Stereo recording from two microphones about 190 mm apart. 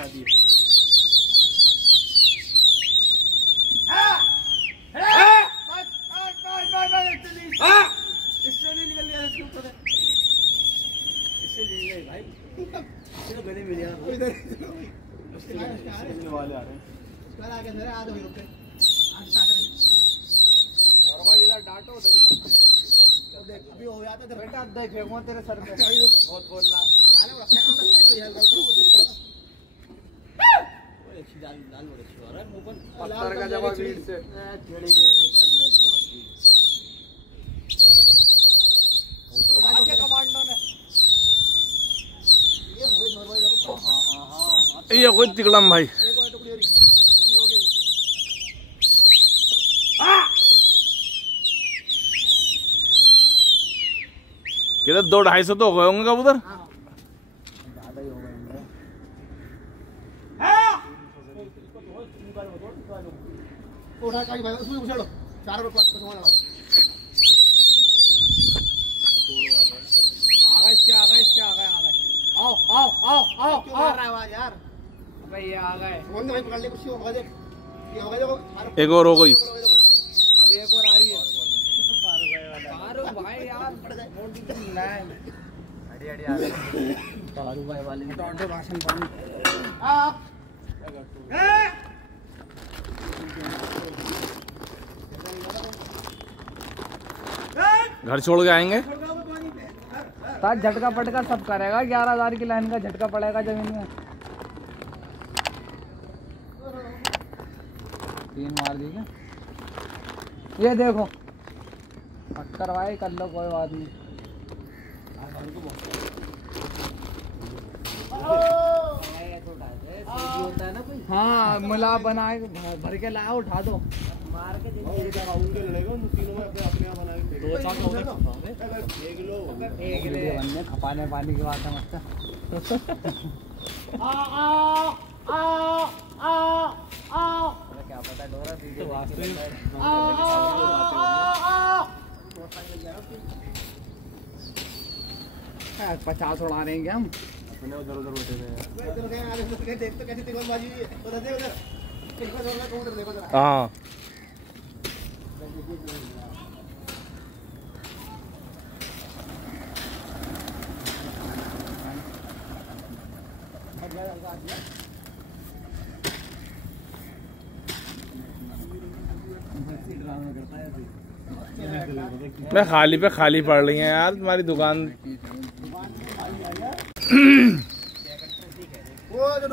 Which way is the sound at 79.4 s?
45° left (ahead or behind).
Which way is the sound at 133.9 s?
30° right (ahead or behind).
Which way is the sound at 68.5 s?
Centre (ahead or behind).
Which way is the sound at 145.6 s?
35° left (ahead or behind).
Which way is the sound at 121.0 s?
45° left (ahead or behind).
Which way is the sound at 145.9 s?
45° left (ahead or behind).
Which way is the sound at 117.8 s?
25° left (ahead or behind).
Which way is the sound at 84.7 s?
50° left (ahead or behind).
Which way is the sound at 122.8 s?
50° left (ahead or behind).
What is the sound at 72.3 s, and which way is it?
Speech, 55° left (ahead or behind).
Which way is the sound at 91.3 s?
60° right (ahead or behind).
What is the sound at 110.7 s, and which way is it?
Speech, 10° left (ahead or behind).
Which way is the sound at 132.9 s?
50° left (ahead or behind).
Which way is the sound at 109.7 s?
5° left (ahead or behind).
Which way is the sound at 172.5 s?
5° left (ahead or behind).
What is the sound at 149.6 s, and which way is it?
Speech, 50° left (ahead or behind).